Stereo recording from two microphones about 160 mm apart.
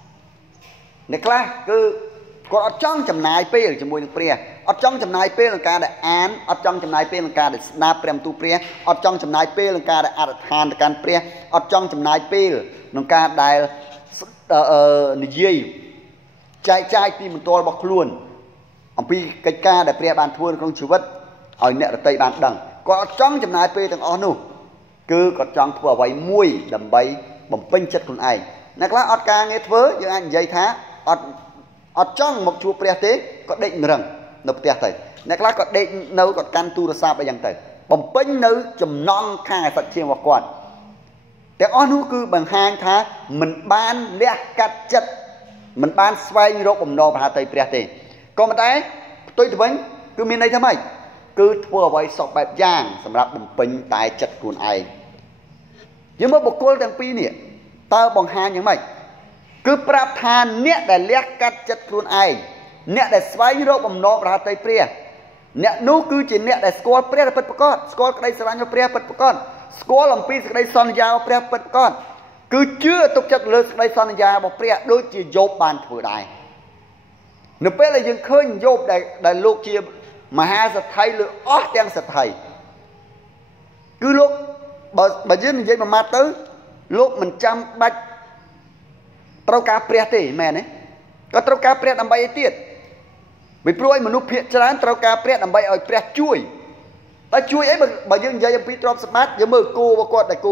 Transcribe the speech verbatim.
này class cứ có trong chấm này pe cho môi pre ở trong chấm này pe là ca để án ở trong chấm này pe là ca để snap prem tu pre ở trong chấm này pe là ca để ăn than để can pre ở trong chấm này pe là ca để gì chạy chạy thì mình to bọc luôn ông pi cái ca để pre bàn thua không chịu vất ở nẹt tây bàn đằng có trong chấm này pe thằng on nu cứ có trong thua vay muôi đầm bay bầm pin chất con ai nè class ở ca nghe thớ như anh dây thá ở ở trong một chùa pre tế có định rằng nộp tiền thầy nè class có định nấu có can tu ra sao bây giờ thầy bầm pin nấu chùm non khai sạch chiên vào quạtแต่อ้อนู้คือบางห้างท้ามันบ้านเลี้ยกัดจัดมันบ้านสวายโรคอมนอพาเตยเปรียเตก็มาได้ตัวถึงคือมีในทำไมคือทั่วไว้สอบแบบย่างสำหรับมันเป็นตายจัดกุนไอยังเมื่อบุกโกลตั้งปีเนี่ยตาบางห้างยังไงคือประธานเนี่ยแต่เลี้ยกัดจัดกุนไอเนี่ยแต่สวายโรคอมนอพาเตยเปรียเนี่ยนู้คือจีเนี่ยแต่สกอลเปรียเป็นประกอบสกอลก็ได้สวายเปรียเป็นประกอบสกอลลำปีสกได้สัญญาเปรียบเป็นก้อนคือเชื่อตกจักเลือสกได้สัญญาบอกเปรียบโดยจีโยบบานถือได้นึกเป็นอะไรยังเคยโยบได้ได้ลูกเชียมหาสัตย์ไทยหรืออ้อแตงสัตย์ไทยคือลูกบ่บ่ยืนยันมามาตื้อลูกมันจำบัดตรการเปรียบตีแม่เนี่ยก็ตรการเปรียบอันใบเตี้ยไปปลุกมนุษย์เพียรฉะนั้นตรการเปรียบอันใบเอาเปรียบช่วยแต่ช่วยไอ้บ่บ่ยังใจยังปีตรอมสมาร์ทยังมือกูว่ากอดแต่กู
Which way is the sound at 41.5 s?
15° left (ahead or behind).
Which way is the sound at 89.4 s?
10° left (ahead or behind).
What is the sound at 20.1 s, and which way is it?
A man's voice, 15° left (ahead or behind).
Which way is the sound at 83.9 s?
15° left (ahead or behind).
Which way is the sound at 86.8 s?
5° left (ahead or behind).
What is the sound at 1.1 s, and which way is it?
A man's voice, 15° left (ahead or behind).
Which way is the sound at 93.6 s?
10° left (ahead or behind).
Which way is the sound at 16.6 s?
15° left (ahead or behind).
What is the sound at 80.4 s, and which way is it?
A man's voice, 10° left (ahead or behind).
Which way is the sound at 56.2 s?
15° left (ahead or behind).